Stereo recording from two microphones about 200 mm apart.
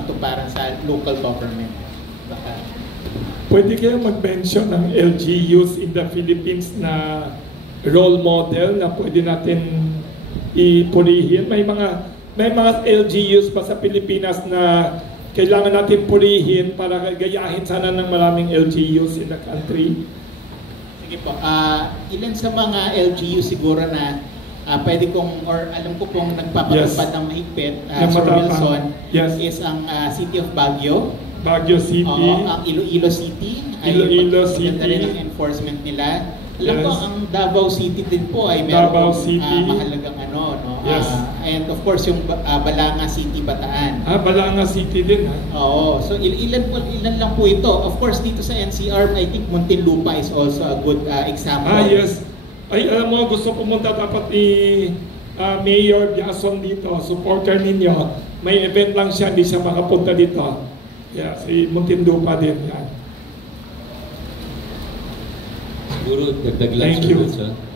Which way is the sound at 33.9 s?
65° right (ahead or behind).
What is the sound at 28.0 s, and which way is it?
A man's voice, 55° right (ahead or behind).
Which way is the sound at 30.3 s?
60° right (ahead or behind).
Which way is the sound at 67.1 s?
55° right (ahead or behind).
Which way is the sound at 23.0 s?
60° right (ahead or behind).